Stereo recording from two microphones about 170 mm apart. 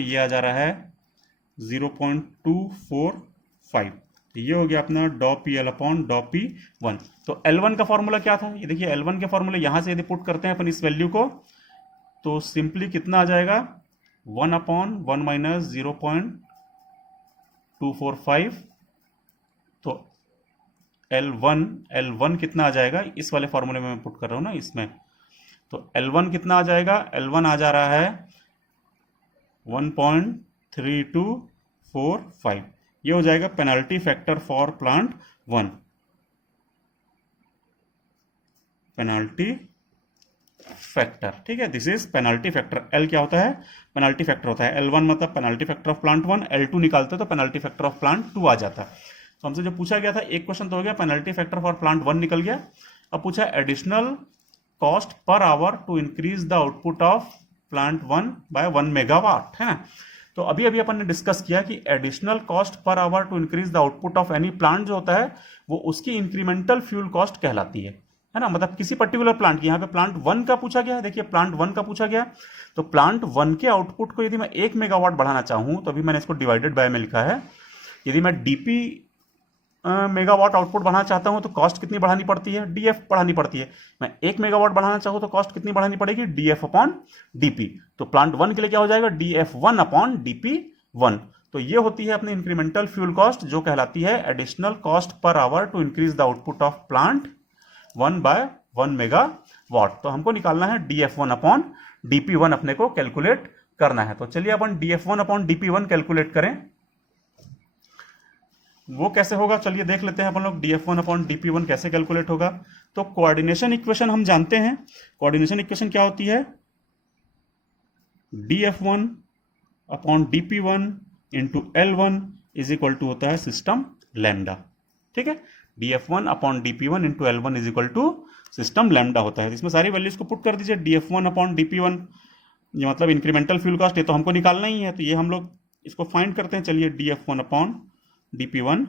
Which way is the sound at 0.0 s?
60° left (ahead or behind).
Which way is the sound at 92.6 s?
20° left (ahead or behind).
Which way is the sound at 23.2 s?
50° left (ahead or behind).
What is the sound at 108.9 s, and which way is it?
Speech, 30° left (ahead or behind).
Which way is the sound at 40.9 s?
50° left (ahead or behind).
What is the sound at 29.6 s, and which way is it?
Speech, 45° left (ahead or behind).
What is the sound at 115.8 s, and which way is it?
Speech, 60° left (ahead or behind).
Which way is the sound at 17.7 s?
50° left (ahead or behind).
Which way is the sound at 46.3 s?
50° left (ahead or behind).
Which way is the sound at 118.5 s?
55° left (ahead or behind).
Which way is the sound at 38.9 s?
60° left (ahead or behind).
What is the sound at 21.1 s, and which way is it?
Speech, 50° left (ahead or behind).